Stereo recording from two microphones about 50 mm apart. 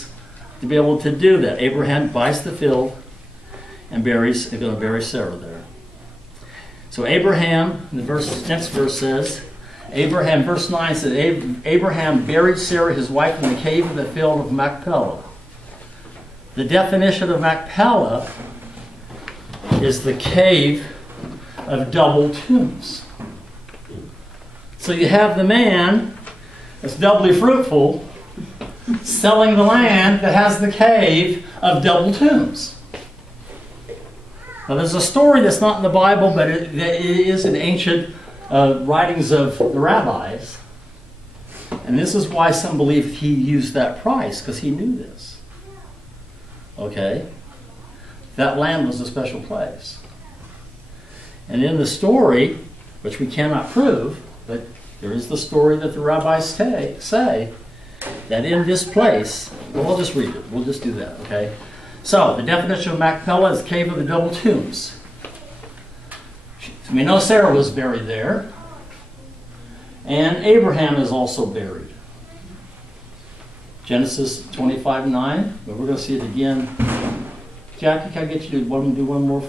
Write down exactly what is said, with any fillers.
to be able to do that. Abraham buys the field and buries, they're going to bury Sarah there. So Abraham, the verse, next verse says, Abraham, verse nine says, Abraham buried Sarah, his wife, in the cave of the field of Machpelah. The definition of Machpelah is the cave of double tombs. So you have the man that's doubly fruitful selling the land that has the cave of double tombs. Now there's a story that's not in the Bible, but it, it is in ancient uh, writings of the rabbis. And this is why some believe he used that price, because he knew this. Okay? That land was a special place. And in the story, which we cannot prove, but there is the story that the rabbis say, say that in this place, well, we'll just read it. We'll just do that, okay? So, the definition of Machpelah is cave of the double tombs. We know Sarah was buried there. And Abraham is also buried. Genesis twenty-five nine, but we're going to see it again. Jackie, can I get you to do one, do one more?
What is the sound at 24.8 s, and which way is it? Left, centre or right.
A man's voice, centre.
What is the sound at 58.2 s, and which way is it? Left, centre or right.
Speech, centre.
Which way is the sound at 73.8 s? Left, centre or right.
Centre.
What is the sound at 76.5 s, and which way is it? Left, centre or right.
Drawer open or close, right.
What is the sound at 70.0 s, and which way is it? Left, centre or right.
A man's voice, centre.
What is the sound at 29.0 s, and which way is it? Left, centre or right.
A man's voice, centre.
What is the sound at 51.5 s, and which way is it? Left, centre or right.
Speech, centre.